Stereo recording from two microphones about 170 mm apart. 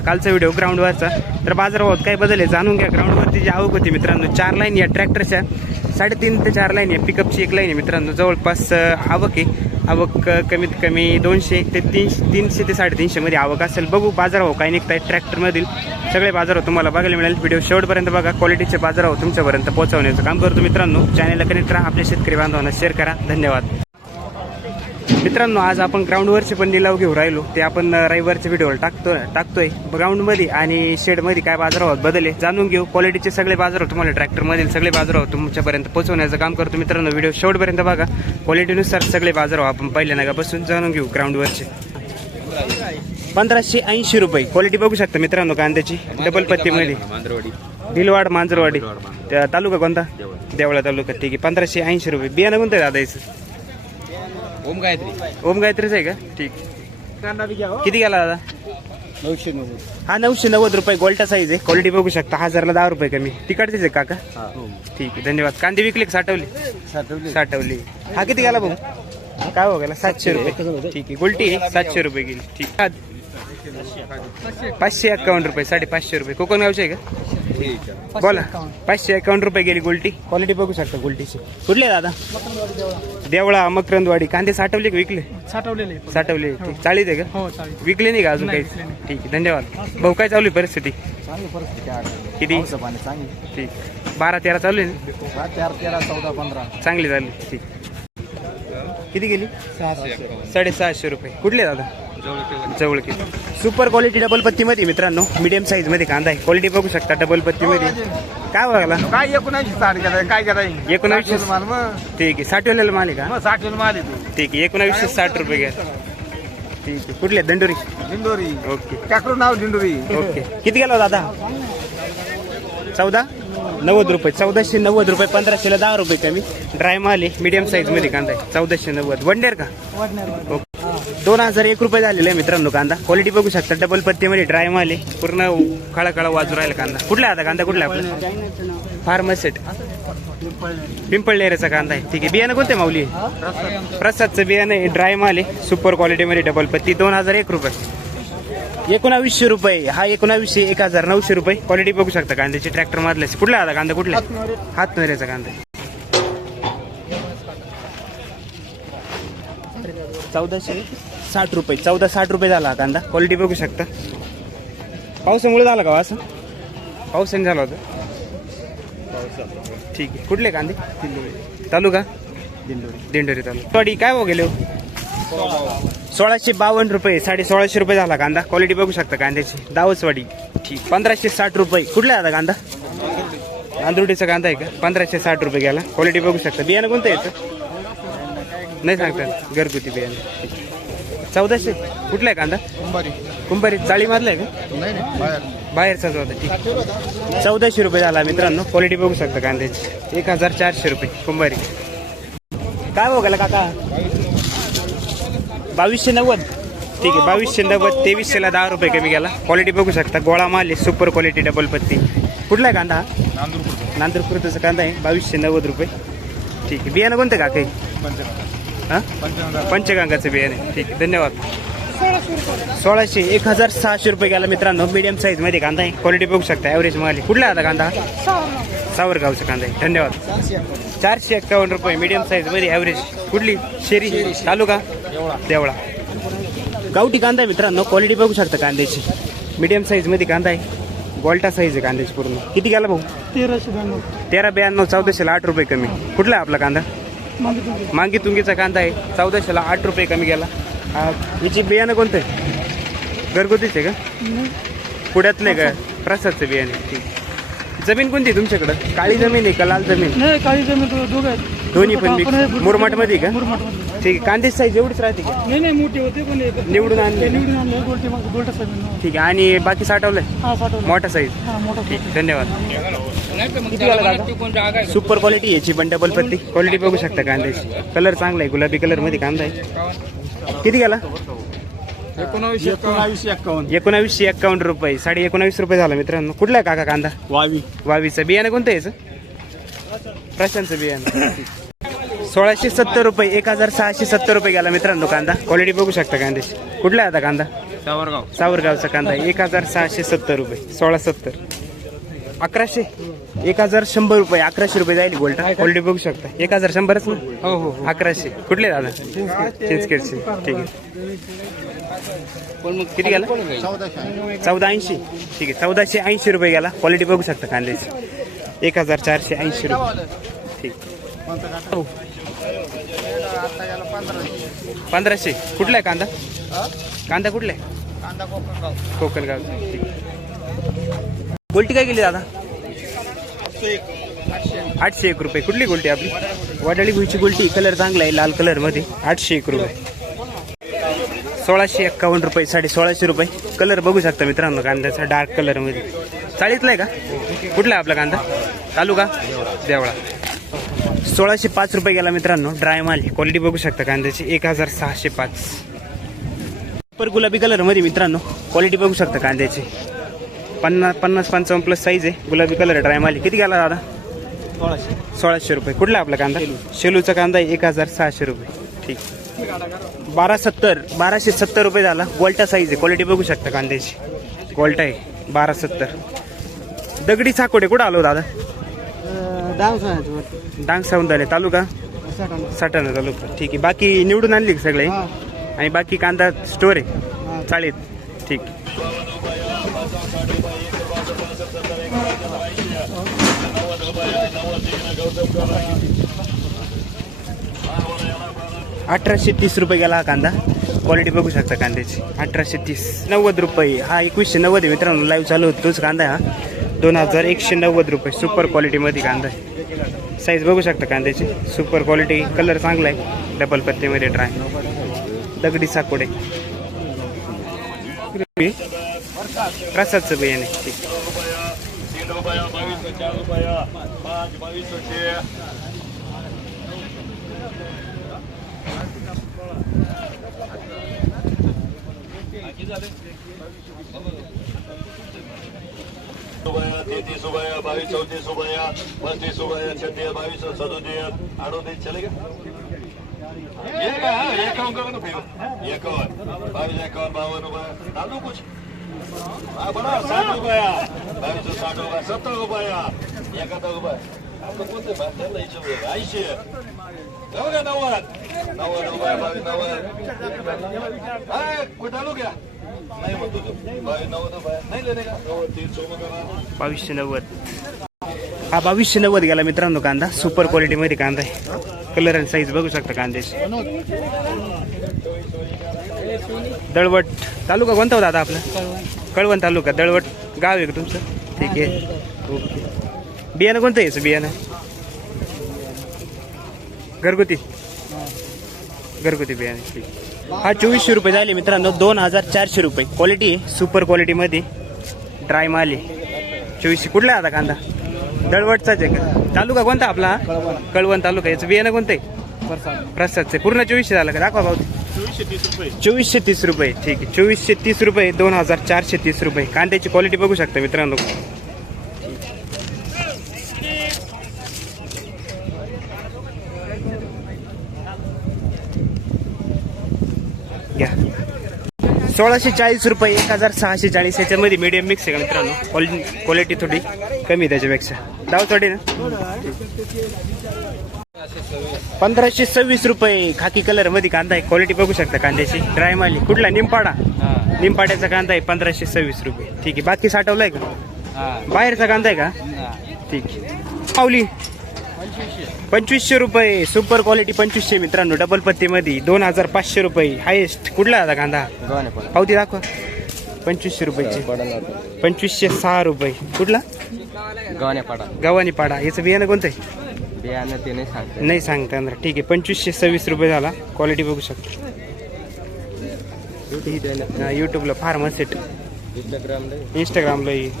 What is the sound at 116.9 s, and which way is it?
Speech, 20° right (ahead or behind).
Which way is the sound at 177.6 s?
Centre (ahead or behind).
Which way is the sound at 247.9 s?
10° right (ahead or behind).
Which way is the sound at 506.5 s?
10° right (ahead or behind).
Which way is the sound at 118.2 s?
Centre (ahead or behind).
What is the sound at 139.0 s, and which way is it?
Speech, 5° left (ahead or behind).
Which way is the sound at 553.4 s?
10° right (ahead or behind).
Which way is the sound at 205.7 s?
30° right (ahead or behind).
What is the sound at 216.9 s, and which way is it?
Speech, 15° right (ahead or behind).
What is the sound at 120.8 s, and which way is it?
Speech, 15° right (ahead or behind).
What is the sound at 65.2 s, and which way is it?
A man's voice, centre (ahead or behind).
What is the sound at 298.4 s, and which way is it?
Speech, centre (ahead or behind).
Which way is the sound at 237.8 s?
30° right (ahead or behind).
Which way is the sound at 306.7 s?
10° right (ahead or behind).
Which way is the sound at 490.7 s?
25° right (ahead or behind).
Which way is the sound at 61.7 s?
10° right (ahead or behind).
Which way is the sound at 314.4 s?
15° right (ahead or behind).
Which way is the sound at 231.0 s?
15° right (ahead or behind).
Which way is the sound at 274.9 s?
30° right (ahead or behind).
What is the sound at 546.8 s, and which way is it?
Speech, 20° right (ahead or behind).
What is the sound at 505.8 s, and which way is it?
Speech, 35° right (ahead or behind).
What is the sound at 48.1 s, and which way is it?
A man's voice, 10° right (ahead or behind).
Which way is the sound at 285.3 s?
5° right (ahead or behind).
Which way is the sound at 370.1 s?
Centre (ahead or behind).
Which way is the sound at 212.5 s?
20° right (ahead or behind).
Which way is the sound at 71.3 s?
5° right (ahead or behind).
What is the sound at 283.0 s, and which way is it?
Speech, 20° right (ahead or behind).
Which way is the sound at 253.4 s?
10° right (ahead or behind).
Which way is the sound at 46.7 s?
70° right (ahead or behind).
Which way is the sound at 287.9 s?
10° right (ahead or behind).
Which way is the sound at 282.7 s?
40° right (ahead or behind).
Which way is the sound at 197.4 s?
25° right (ahead or behind).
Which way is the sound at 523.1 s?
20° right (ahead or behind).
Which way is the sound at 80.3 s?
25° right (ahead or behind).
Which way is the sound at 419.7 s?
Centre (ahead or behind).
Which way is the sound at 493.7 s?
10° right (ahead or behind).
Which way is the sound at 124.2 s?
25° right (ahead or behind).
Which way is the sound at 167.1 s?
Centre (ahead or behind).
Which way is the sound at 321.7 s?
Centre (ahead or behind).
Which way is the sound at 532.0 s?
20° right (ahead or behind).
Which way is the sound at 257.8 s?
5° right (ahead or behind).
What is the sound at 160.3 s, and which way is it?
Speech, 25° right (ahead or behind).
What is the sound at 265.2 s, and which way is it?
Speech, 65° right (ahead or behind).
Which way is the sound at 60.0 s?
25° right (ahead or behind).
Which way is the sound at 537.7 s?
5° left (ahead or behind).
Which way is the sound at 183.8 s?
15° left (ahead or behind).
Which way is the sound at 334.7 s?
10° right (ahead or behind).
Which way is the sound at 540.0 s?
20° right (ahead or behind).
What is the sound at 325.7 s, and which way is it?
Speech, 15° right (ahead or behind).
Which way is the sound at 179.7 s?
5° left (ahead or behind).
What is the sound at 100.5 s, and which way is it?
Speech, centre (ahead or behind).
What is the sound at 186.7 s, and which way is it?
A man's voice, 30° right (ahead or behind).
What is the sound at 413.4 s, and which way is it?
A man's voice, centre (ahead or behind).